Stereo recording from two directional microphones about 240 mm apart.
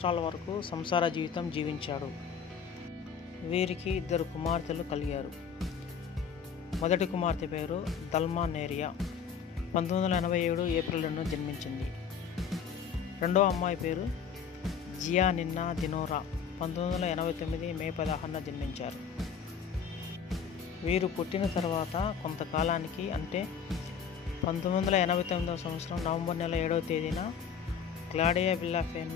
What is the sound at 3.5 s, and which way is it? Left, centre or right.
Speech, left.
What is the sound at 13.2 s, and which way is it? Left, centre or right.
Speech, left.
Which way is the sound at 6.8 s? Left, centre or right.
Left.